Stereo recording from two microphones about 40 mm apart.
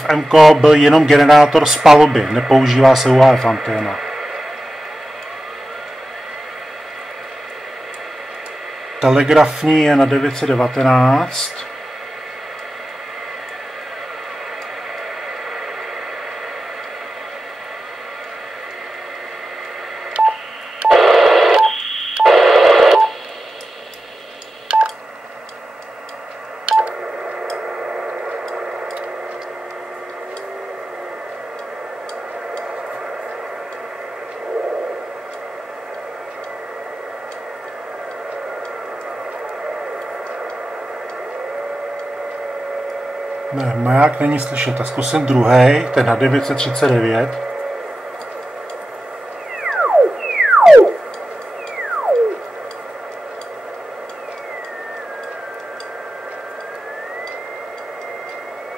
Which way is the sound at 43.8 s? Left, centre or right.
Right.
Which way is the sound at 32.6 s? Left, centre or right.
Centre.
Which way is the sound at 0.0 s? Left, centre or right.
Centre.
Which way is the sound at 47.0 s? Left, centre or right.
Centre.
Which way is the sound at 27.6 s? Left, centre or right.
Centre.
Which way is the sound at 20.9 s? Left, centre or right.
Centre.